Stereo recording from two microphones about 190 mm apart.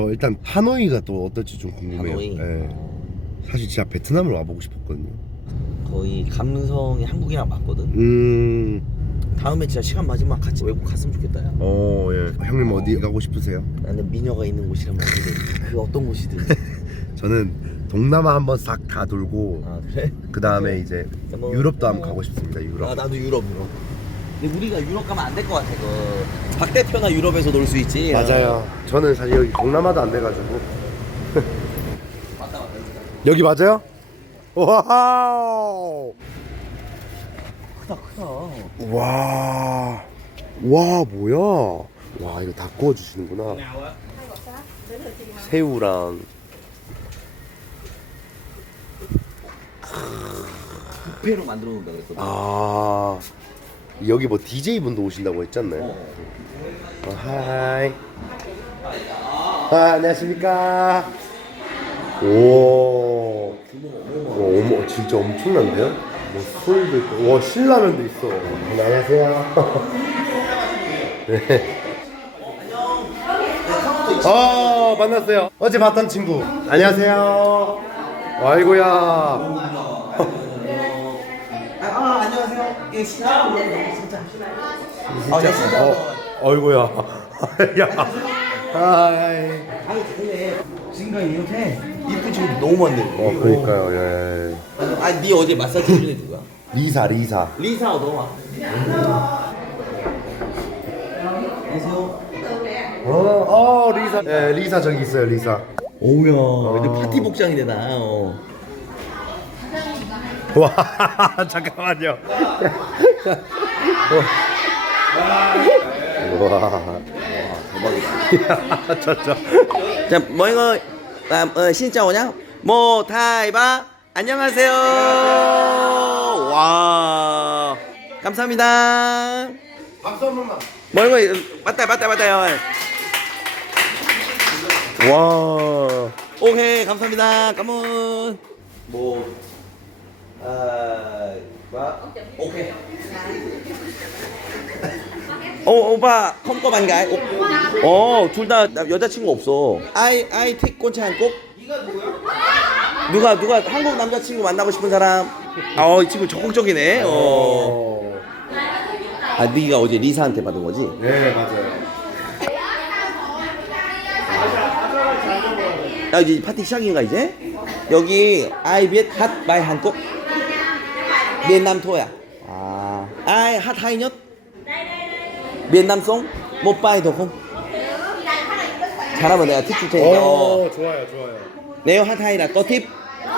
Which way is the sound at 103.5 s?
30° right (ahead or behind).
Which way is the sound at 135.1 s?
15° right (ahead or behind).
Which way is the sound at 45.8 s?
10° left (ahead or behind).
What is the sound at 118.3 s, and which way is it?
A man's voice, 5° right (ahead or behind).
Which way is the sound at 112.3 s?
25° right (ahead or behind).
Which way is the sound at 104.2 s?
Centre (ahead or behind).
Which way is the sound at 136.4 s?
30° right (ahead or behind).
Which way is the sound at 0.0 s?
30° right (ahead or behind).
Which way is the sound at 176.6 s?
25° right (ahead or behind).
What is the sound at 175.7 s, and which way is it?
Speech, 10° right (ahead or behind).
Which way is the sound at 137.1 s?
50° right (ahead or behind).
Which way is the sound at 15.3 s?
35° right (ahead or behind).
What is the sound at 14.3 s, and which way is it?
Speech, centre (ahead or behind).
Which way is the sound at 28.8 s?
10° right (ahead or behind).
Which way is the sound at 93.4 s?
20° right (ahead or behind).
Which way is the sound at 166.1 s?
20° right (ahead or behind).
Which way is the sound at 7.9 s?
40° right (ahead or behind).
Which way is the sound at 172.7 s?
25° right (ahead or behind).